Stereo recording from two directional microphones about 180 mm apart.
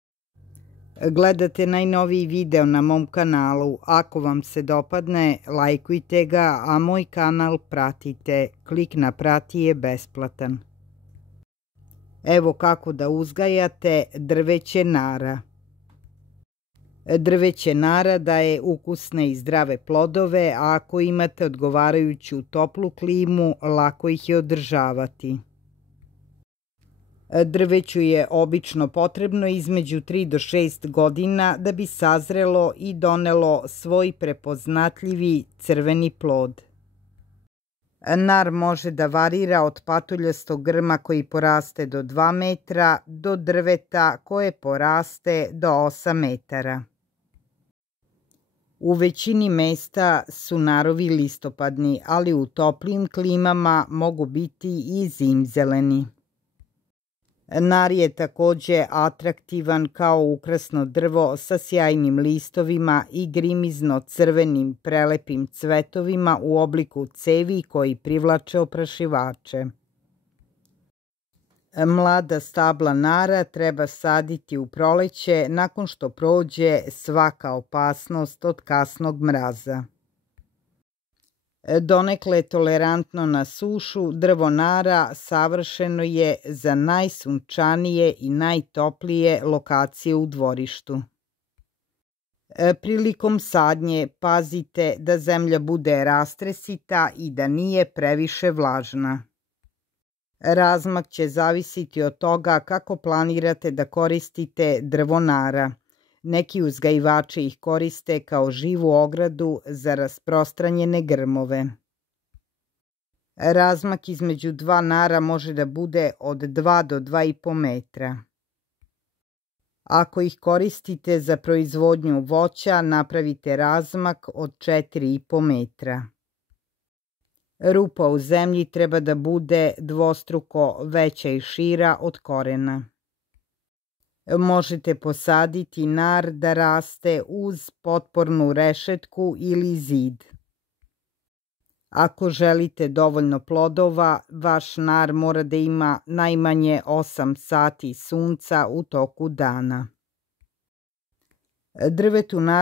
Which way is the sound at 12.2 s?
30° left (ahead or behind).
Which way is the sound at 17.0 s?
25° left (ahead or behind).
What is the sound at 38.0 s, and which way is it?
Speech, 10° left (ahead or behind).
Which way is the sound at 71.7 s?
20° left (ahead or behind).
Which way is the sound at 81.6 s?
25° left (ahead or behind).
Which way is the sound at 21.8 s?
35° left (ahead or behind).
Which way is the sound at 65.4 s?
25° left (ahead or behind).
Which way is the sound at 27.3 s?
30° left (ahead or behind).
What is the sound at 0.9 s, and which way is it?
A man's voice, 35° left (ahead or behind).